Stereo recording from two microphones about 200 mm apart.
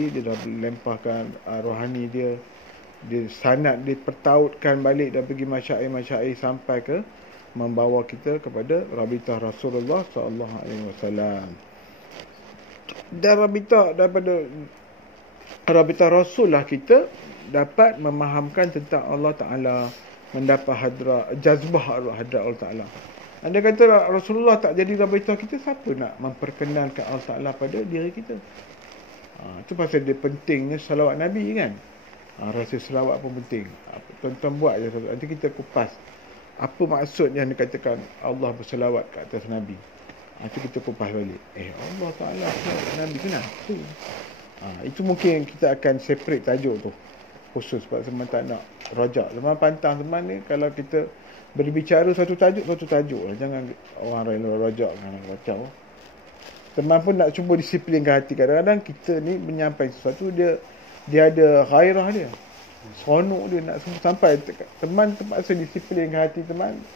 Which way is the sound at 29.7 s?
40° left (ahead or behind).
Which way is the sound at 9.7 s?
60° left (ahead or behind).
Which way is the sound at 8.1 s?
45° left (ahead or behind).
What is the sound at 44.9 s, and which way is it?
Speech, 45° left (ahead or behind).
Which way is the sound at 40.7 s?
45° left (ahead or behind).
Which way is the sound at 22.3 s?
50° left (ahead or behind).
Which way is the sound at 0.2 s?
45° left (ahead or behind).